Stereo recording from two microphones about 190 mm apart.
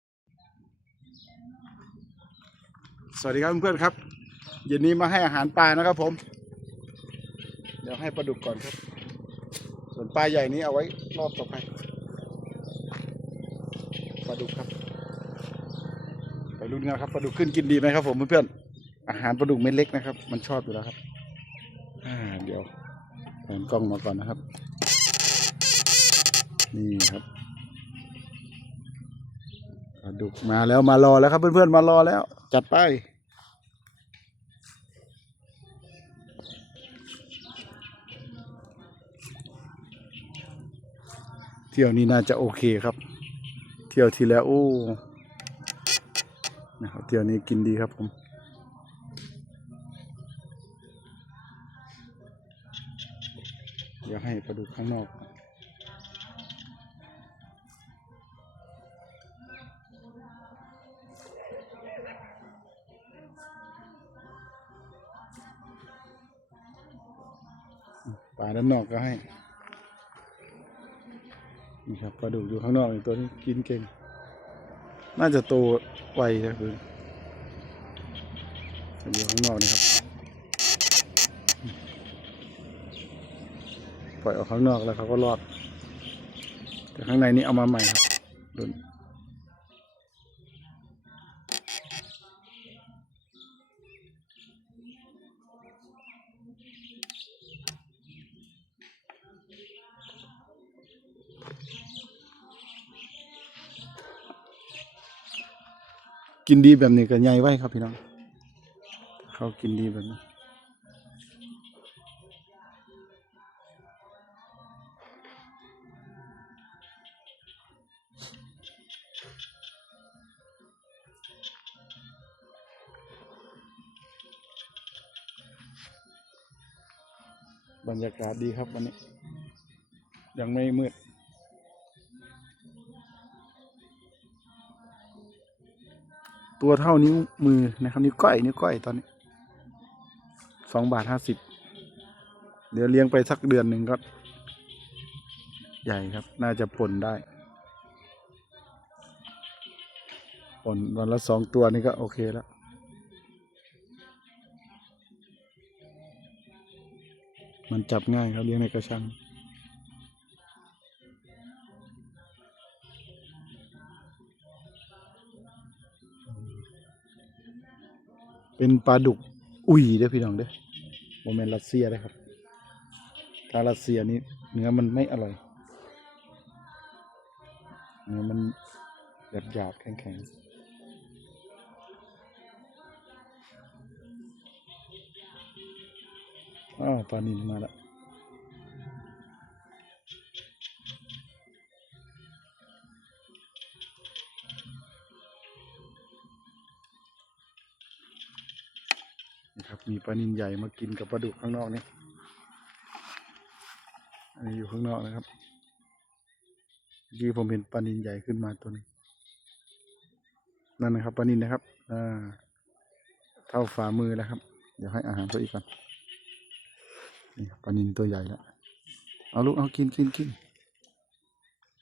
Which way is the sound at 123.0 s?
10° left (ahead or behind).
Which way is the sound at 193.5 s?
20° left (ahead or behind).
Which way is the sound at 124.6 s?
20° left (ahead or behind).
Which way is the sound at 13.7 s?
50° right (ahead or behind).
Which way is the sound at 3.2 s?
5° left (ahead or behind).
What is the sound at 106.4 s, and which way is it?
A man's voice, 45° right (ahead or behind).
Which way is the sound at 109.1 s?
10° right (ahead or behind).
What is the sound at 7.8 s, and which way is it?
Speech, centre (ahead or behind).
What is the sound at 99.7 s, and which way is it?
Music, 25° left (ahead or behind).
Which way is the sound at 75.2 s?
Centre (ahead or behind).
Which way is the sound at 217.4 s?
25° right (ahead or behind).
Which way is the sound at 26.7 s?
15° left (ahead or behind).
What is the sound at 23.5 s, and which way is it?
A man's voice, 25° left (ahead or behind).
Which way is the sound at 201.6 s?
Centre (ahead or behind).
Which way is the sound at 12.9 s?
15° left (ahead or behind).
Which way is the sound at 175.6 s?
20° left (ahead or behind).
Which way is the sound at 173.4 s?
40° left (ahead or behind).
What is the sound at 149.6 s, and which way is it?
Music, 35° left (ahead or behind).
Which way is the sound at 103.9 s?
25° left (ahead or behind).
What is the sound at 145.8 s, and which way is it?
Speech, 15° left (ahead or behind).